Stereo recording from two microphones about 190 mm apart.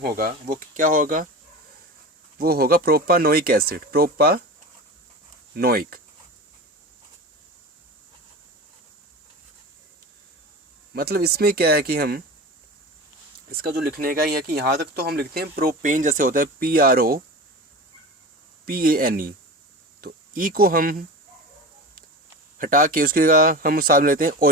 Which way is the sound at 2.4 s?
55° right (ahead or behind).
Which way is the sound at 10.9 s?
55° right (ahead or behind).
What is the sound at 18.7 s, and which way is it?
Speech, 50° right (ahead or behind).